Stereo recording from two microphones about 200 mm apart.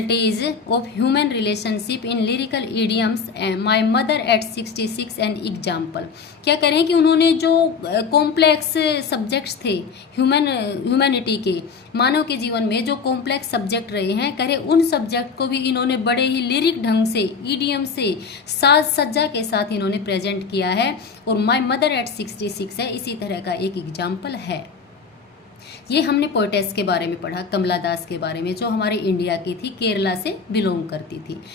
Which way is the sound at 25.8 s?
55° left (ahead or behind).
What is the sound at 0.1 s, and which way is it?
A woman's voice, 55° left (ahead or behind).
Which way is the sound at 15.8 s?
60° left (ahead or behind).